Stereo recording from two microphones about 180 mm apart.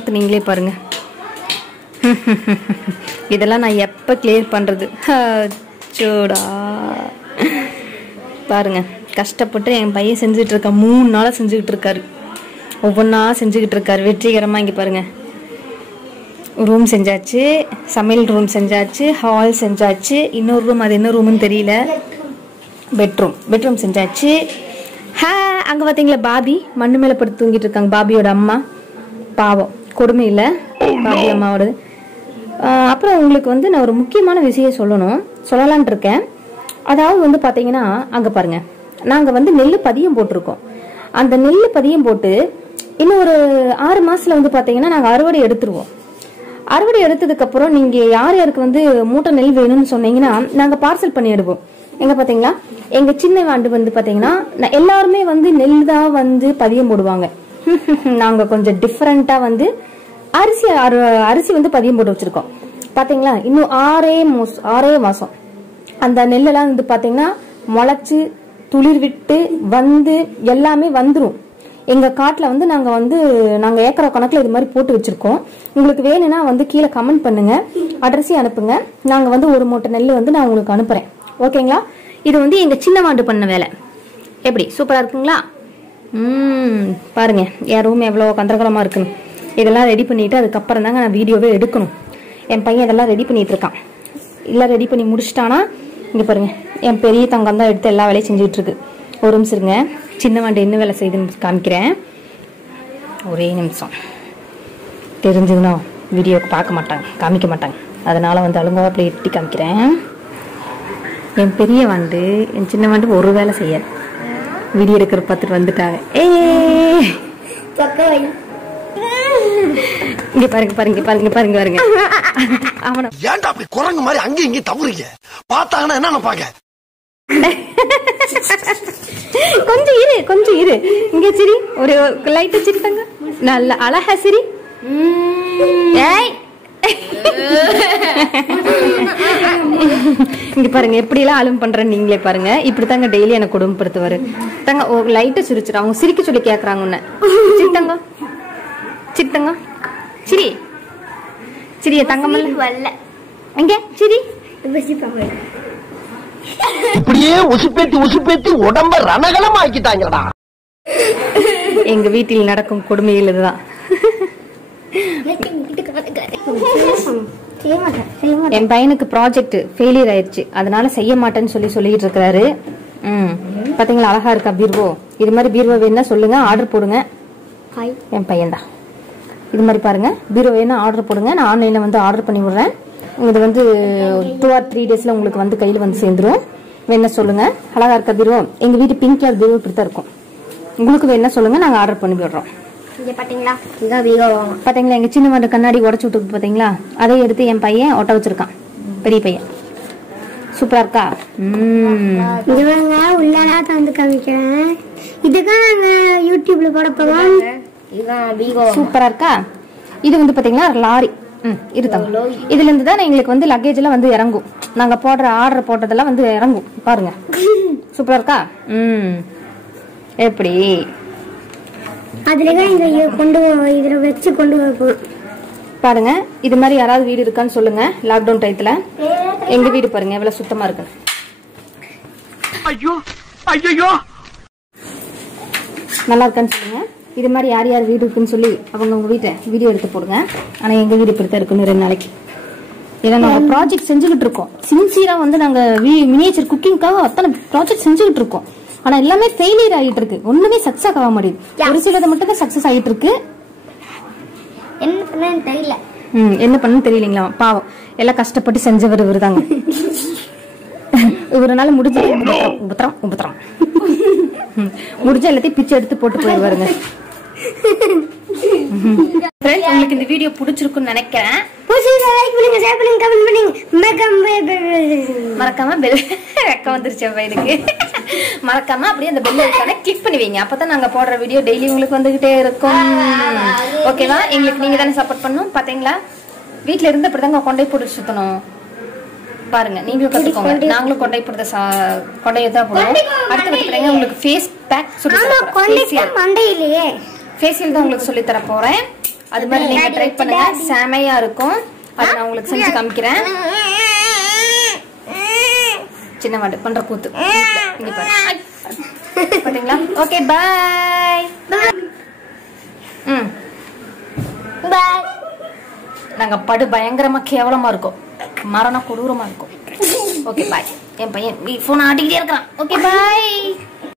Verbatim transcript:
நீங்களே பாருங்க. இதெல்லாம் நான் எப்போ கிளியர் பண்ணுறது? சோடா பாருங்க, கஷ்டப்பட்டு என் பையன் செஞ்சுட்டு இருக்கா. மூணு நாளாக செஞ்சுக்கிட்டு இருக்காரு, ஒவ்வொன்றா செஞ்சுக்கிட்டு இருக்காரு வெற்றிகரமாக. இங்கே பாருங்க, ரூம் செஞ்சாச்சு, சமையல் ரூம் செஞ்சாச்சு, ஹால் செஞ்சாச்சு, இன்னொரு ரூம் அது என்ன ரூம்னு தெரியல, பெட்ரூம் பெட்ரூம் செஞ்சாச்சு. ஹே, அங்கே பார்த்தீங்களா பாபி மண்ணு மேலே படுத்து தூங்கிட்டு இருக்காங்க. பாபியோட அம்மா பாவம், கொடுமை இல்லை பாபி அம்மாவோட. அப்புறம் உங்களுக்கு வந்து நான் ஒரு முக்கியமான விஷயம் சொல்லணும் சொல்லலான்ட்டு இருக்கேன். அதாவது வந்து பார்த்தீங்கன்னா, அங்கே பாருங்க, நாங்கள் வந்து நெல் பதியம் போட்டிருக்கோம். அந்த நெல் பதியம் போட்டு இன்னும் ஒரு ஆறு மாசத்துல வந்து பார்த்தீங்கன்னா நாங்கள் அறுவடை எடுத்துருவோம். அறுவடை எடுத்ததுக்கு அப்புறம் நீங்க யார் யாருக்கு வந்து மூட்டை நெல் வேணும்னு சொன்னீங்கன்னா நாங்க பார்சல் பண்ணி எடுப்போம். எங்க பாத்தீங்களா, எங்க சின்ன வாண்டு வந்து பாத்தீங்கன்னா எல்லாருமே வந்து நெல் தான் வந்து பதியம் போடுவாங்க. நாங்க கொஞ்சம் டிஃபரெண்டா வந்து அரிசி அரிசி வந்து பதியம் போட்டு வச்சிருக்கோம். பாத்தீங்களா, இன்னும் ஆறே மாசம் ஆறே மாசம் அந்த நெல்லெல்லாம் வந்து பாத்தீங்கன்னா முளைச்சு துளிர் விட்டு வந்து எல்லாமே வந்துரும். எங்க காட்டுல வந்து நாங்க வந்து நாங்க ஏக்கரா கணக்குல இது மாதிரி போட்டு வச்சிருக்கோம். உங்களுக்கு வேணும்னா வந்து கீழே கமெண்ட் பண்ணுங்க, அட்ரஸையும் அனுப்புங்க. நாங்க வந்து ஒரு மூட்டை நெல் வந்து நான் உங்களுக்கு அனுப்புறேன். ஓகேங்களா? இது வந்து எங்க சின்ன வாண்டு பண்ண வேலை. எப்படி சூப்பரா இருக்குங்களா? ம் பாருங்க, என் ரூம் எவ்வளவு கந்தரகலமா இருக்குன்னு. இதெல்லாம் ரெடி பண்ணிட்டு அதுக்கப்புறம் தாங்க நான் வீடியோவே எடுக்கணும். என் பையன் இதெல்லாம் ரெடி பண்ணிட்டு இருக்கான். எல்லாம் ரெடி பண்ணி முடிச்சிட்டானா இங்க பாருங்க, என் பெரிய தங்கம் தான் எடுத்து எல்லா வேலையும் செஞ்சுட்டு இருக்கு. ஒரு நிமிஷம் இருங்க, சின்ன வாண்டு என்ன வேலை செய்யுதுன்னு காமிக்கிறேன். ஒரே நிமிஷம். தெரிஞ்சதுன்னா வீடியோக்கு பார்க்க மாட்டாங்க, காமிக்க மாட்டாங்க. அதனால வந்து அழுங்கா அப்படி எட்டி காமிக்கிறேன். என் பெரிய வாண்டு என் சின்ன வாண்டு ஒரு வேலை செய்ய வீடியோ எடுக்கிற பார்த்துட்டு வந்துட்டாங்க. ஏ இங்க பாருங்க பாருங்க பாருங்க பாருங்க பாருங்க. அவன ஏன்டா அப்படி குரங்கு மாதிரி அங்க இங்க தவறுங்க? பார்த்தாங்கன்னா என்ன நினைப்பாங்க? கொஞ்சம் இரு கொஞ்சம் இரு. இங்க சிரி, ஒரு லைட் வச்சிருக்காங்க, நல்ல அழகா சிரி. இங்க பாருங்க எப்படி எல்லாம் அலும் பண்றேன்னு நீங்களே பாருங்க. இப்படித்தாங்க டெய்லி எனக்கு குடும்பப்படுத்துவாரு. தாங்க ஒரு லைட்டை சிரிச்சிரு. அவங்க சிரிக்க சொல்லி கேக்குறாங்க. உன்ன சிரித்தங்க சிரித்தங்க சிரி சிரிய தங்கமல்ல எங்க சிரி இப்படியே உசுப்பேத்தி உசுப்பேத்தி உடம்ப ரணகலம் ஆக்கிட்டாங்கடா. எங்க வீட்டில் நடக்கும் கொடுமைகள் இதுதான். என் பையனுக்கு ப்ராஜெக்ட் ஃபெயிலியர் ஆயிடுச்சு, அதனால செய்ய மாட்டேன்னு சொல்லி சொல்லிட்டு இருக்காரு. ம் பாத்தீங்களா, அழகா இருக்கா பீர்வோ? இது மாதிரி பீர்வோ வேணும்னா சொல்லுங்க, ஆர்டர் போடுங்க. என் பையன் தான். இது மாதிரி பாருங்க பீரோ வேணா ஆர்டர் போடுங்க. நான் ஆன்லைன்ல வந்து ஆர்டர் பண்ணி விடுறேன். இது வந்து டூ ஆர் த்ரீ டேஸ்ல உங்களுக்கு வந்து கையில வந்து சேர்ந்துரும். வேணா சொல்லுங்க. அழகா இருக்க பீரோ. எங்க வீட்டு பிங்க் கலர் பீரோ இப்படித்தான் இருக்கும். உங்களுக்கு வேணா சொல்லுங்க, நாங்க ஆர்டர் பண்ணி விடுறோம். பாத்தீங்களா பாத்தீங்களா எங்க சின்ன மாதிரி கண்ணாடி உடச்சு விட்டு பாத்தீங்களா, அதை எடுத்து என் பையன் ஒட்ட வச்சிருக்கான், பெரிய பையன். சூப்பரா இருக்கா? சூப்பரா இருக்கா? இது வந்து பாத்தீங்கன்னா லாரி இருக்காங்க. இதுல இருந்து தான் எங்களுக்கு வந்து லக்கேஜ் எல்லாம் வந்து இறங்கும். நாங்க போடுற ஆர்டர் போட்டதெல்லாம் வந்து இறங்கும். பாருங்க சூப்பரா இருக்கா? ம் எப்படி அதுலதான் இங்க கொண்டு இதுல வச்சு கொண்டு போறோம். பாருங்க இது மாதிரி யாராவது வீடு இருக்கான்னு சொல்லுங்க. லாக்டவுன் டயத்துல எங்க வீடு பாருங்க எவ்வளவு சுத்தமா இருக்கு. ஐயோ ஐயோ நல்லா இருக்கான்னு சொல்லுங்க. இது மாதிரி யார் யார் வீடு இருக்குன்னு சொல்லி அவங்க உங்க வீட்டை வீடியோ எடுத்து போடுங்க. ஆனா எங்க வீடு இப்படித்தான் இருக்குன்னு ரெண்டு நாளைக்கு. ஏன்னா நாங்க ப்ராஜெக்ட் செஞ்சுக்கிட்டு இருக்கோம். சின்சியரா வந்து நாங்க மினியேச்சர் குக்கிங்காக அத்தனை ப்ராஜெக்ட் செஞ்சுக்கிட்டு இருக்கோம். ஆனா எல்லாமே ஃபெயிலியர் ஆகிட்டு இருக்கு. ஒண்ணுமே சக்சஸ் ஆக மாட்டேங்குது. ஒரு சிலது மட்டும் தான் சக்சஸ் ஆகிட்டு இருக்கு. என்ன பண்ணு தெரியல. ம் என்ன பண்ணு தெரியலீங்களா? பாவம் எல்லாம் கஷ்டப்பட்டு செஞ்சவர் இவருதாங்க. இவரால முடிஞ்ச உபத்திரம் உபத்திரம் முடிஞ்ச எல்லாத்தையும் பிச்சை எடுத்து போட்டு போயிடுவாருங்க. ஃப்ரெண்ட்ஸ் உங்களுக்கு இந்த வீடியோ பிடிச்சிருக்குன்னு நினைக்கிறேன். மறக்காம பெல் ரெக்க வந்துருச்சு பையனுக்கு. மறக்காம அப்படியே அந்த பெல் ஐகானை கிளிக் பண்ணி வைங்க. அப்பதான் நாங்க போடுற வீடியோ டெய்லி உங்களுக்கு வந்துகிட்டே இருக்கும். ஓகேவா? எங்களுக்கு நீங்க தானே சப்போர்ட் பண்ணணும். பாத்தீங்களா வீட்டுல இருந்து அப்படிதாங்க கொண்டை போட்டு சுத்தணும். பாருங்க நீங்களும் கத்துக்கோங்க. நாங்களும் கொண்டை போடுற கொண்டையை தான் போடுவோம். அடுத்து உங்களுக்கு ஃபேஸ் பேக் சொல்லி ஃபேஷியல் தான் உங்களுக்கு சொல்லி தர போறேன். அது மாதிரி நீங்க ட்ரை பண்ணுங்க. செமையா இருக்கும். அது நான் உங்களுக்கு செஞ்சு காமிக்கிறேன். சின்ன மாடு பண்ற கூத்து பாத்தீங்களா? Okay bye. ம் பாய். நாங்க படு பயங்கரமா கேவலமா இருக்கும். மரண கொடூரமா இருக்கும். Okay bye. என் பையன் போன் ஆட்டிக்கிட்டே இருக்கான். Okay bye.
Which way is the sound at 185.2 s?
15° left (ahead or behind).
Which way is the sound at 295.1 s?
20° right (ahead or behind).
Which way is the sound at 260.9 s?
10° left (ahead or behind).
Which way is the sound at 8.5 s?
5° left (ahead or behind).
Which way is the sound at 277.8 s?
5° left (ahead or behind).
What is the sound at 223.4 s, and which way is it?
A woman's voice, 60° right (ahead or behind).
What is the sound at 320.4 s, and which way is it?
A woman's voice, 5° left (ahead or behind).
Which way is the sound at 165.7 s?
55° left (ahead or behind).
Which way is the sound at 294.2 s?
Centre (ahead or behind).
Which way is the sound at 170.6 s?
10° left (ahead or behind).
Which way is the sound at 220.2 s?
5° left (ahead or behind).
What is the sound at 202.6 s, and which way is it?
A woman's voice, 60° right (ahead or behind).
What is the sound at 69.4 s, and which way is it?
A woman's voice, 10° left (ahead or behind).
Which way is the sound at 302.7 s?
5° left (ahead or behind).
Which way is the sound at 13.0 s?
5° left (ahead or behind).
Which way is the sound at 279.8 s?
5° left (ahead or behind).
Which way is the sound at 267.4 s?
15° right (ahead or behind).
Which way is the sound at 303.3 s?
10° right (ahead or behind).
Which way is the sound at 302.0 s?
20° right (ahead or behind).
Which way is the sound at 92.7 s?
15° left (ahead or behind).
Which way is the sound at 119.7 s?
Centre (ahead or behind).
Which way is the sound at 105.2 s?
5° left (ahead or behind).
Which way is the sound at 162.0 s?
5° left (ahead or behind).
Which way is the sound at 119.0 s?
10° right (ahead or behind).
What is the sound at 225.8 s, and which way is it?
A woman's voice, 5° left (ahead or behind).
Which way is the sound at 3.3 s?
5° left (ahead or behind).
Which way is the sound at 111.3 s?
5° right (ahead or behind).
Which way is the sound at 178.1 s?
10° left (ahead or behind).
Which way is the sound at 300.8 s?
10° left (ahead or behind).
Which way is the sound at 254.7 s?
Centre (ahead or behind).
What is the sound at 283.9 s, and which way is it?
A woman's voice, centre (ahead or behind).